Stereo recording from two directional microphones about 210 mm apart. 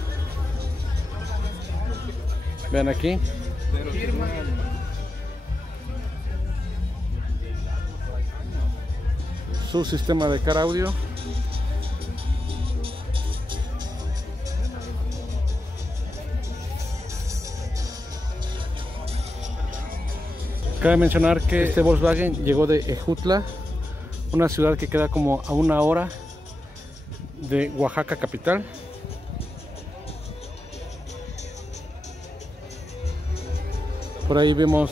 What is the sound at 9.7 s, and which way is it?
Speech, 20° right (ahead or behind).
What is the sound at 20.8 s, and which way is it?
Speech, 10° right (ahead or behind).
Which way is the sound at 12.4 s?
25° right (ahead or behind).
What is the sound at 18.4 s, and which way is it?
Music, 25° right (ahead or behind).